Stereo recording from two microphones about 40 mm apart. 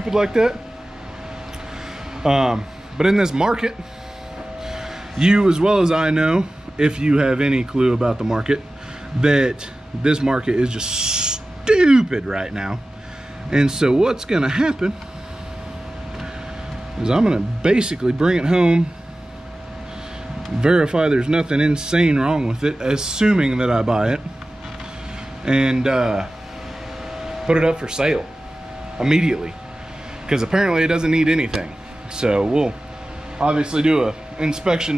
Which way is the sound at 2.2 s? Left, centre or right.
Centre.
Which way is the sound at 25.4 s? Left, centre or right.
Right.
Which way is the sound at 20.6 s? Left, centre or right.
Right.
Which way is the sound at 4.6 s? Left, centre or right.
Centre.